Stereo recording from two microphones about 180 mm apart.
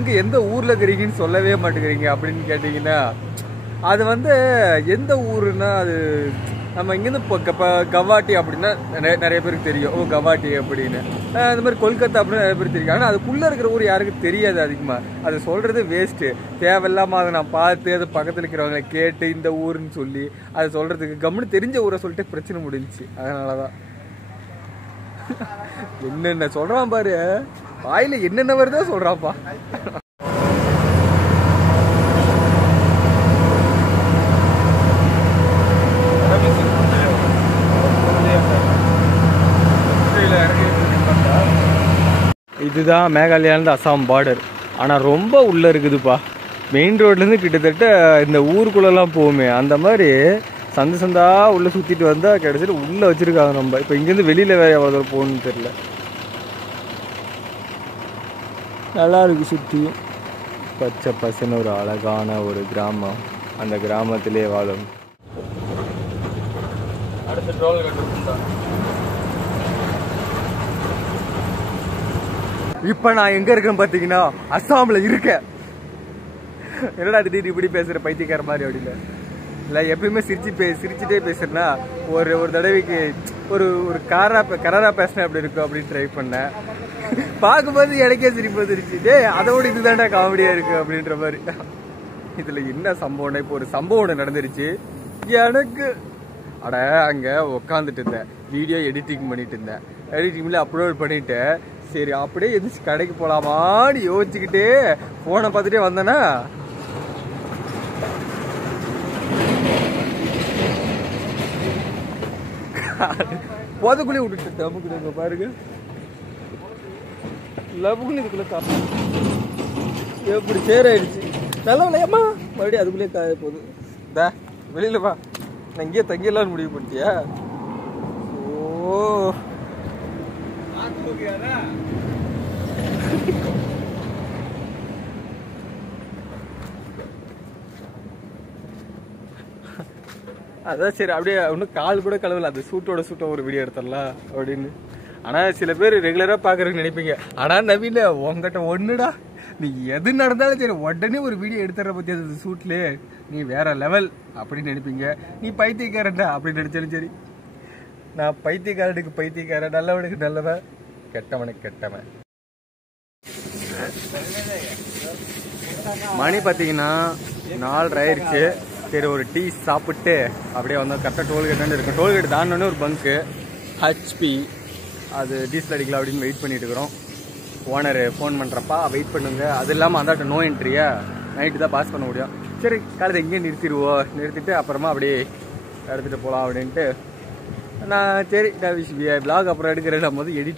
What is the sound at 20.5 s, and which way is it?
Speech, 20° right (ahead or behind).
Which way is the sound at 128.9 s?
5° right (ahead or behind).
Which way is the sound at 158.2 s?
15° right (ahead or behind).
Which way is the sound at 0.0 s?
20° right (ahead or behind).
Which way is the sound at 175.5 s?
10° right (ahead or behind).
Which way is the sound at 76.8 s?
10° right (ahead or behind).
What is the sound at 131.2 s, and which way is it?
Speech, 60° left (ahead or behind).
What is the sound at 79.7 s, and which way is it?
Speech, 15° right (ahead or behind).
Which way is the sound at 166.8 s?
15° right (ahead or behind).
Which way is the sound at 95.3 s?
15° right (ahead or behind).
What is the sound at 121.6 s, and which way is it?
A man's voice, 15° right (ahead or behind).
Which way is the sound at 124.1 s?
5° left (ahead or behind).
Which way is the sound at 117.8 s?
5° right (ahead or behind).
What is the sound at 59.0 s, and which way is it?
Speech, 30° right (ahead or behind).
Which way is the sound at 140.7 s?
10° right (ahead or behind).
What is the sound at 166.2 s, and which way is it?
Speech, 15° right (ahead or behind).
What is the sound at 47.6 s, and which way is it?
Speech, 5° right (ahead or behind).